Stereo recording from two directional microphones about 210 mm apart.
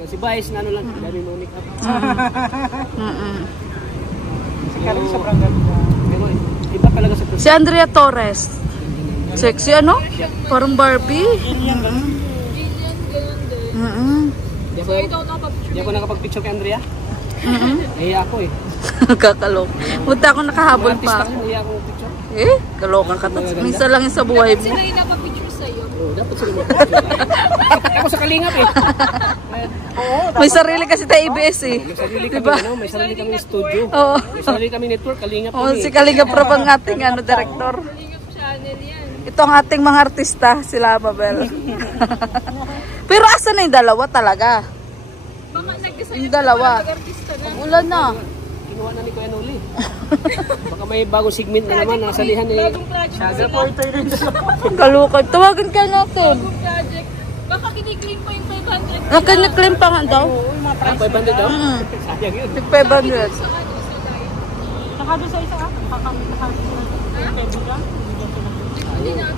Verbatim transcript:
Si Vice na ano lang, dami mo make-up. Si Kalim sobrang ganda. Iba talaga sa Si Andrea Torres. Sexy ano? Parang Barbie. Gillian ganun. Gillian ganun. Hindi ako nakapag-picture kay Andrea. Nahiya ako eh. Kakaloka. Punta ako nakahabol pa. Nahiya ako picture. Eh? Kaloka ka. Minsan lang yung sa buhay mo. Dapat sila yung napag-picture sa'yo. Oo, dapat sila napag-picture. Ako sa kalingap eh. May sarili kasi tayo A B S eh. May sarili kami, diba? Ano, may sarili kami studio. Oo. May sarili kami network, Kalingap kami. Oo, si Kalingap Rob ang ating ano, director. Kalingap channel yan. Ito ang ating mga artista, sila Mabel. Pero asa na yung dalawa talaga? Baka nag-design yung dalawa. Mag-artista na. Ulan na. Kinuha na ni Kuya Noli. Baka may bagong segment na naman, nasalihan ni Shaga. Kalukad. Tawagan ka natin. Bagong project. Baka kiniklaim pa yung five hundred. Nakiniklaim pa nga daw? Ah, five hundred daw? Sayang yun. five hundred. Saka doon sa isa ka? Kakamit na sa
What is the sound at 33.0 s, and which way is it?
Speech, 45° left (ahead or behind).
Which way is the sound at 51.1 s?
15° left (ahead or behind).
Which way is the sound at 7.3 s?
5° left (ahead or behind).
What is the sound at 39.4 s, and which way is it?
Speech, 10° left (ahead or behind).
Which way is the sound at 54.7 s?
10° left (ahead or behind).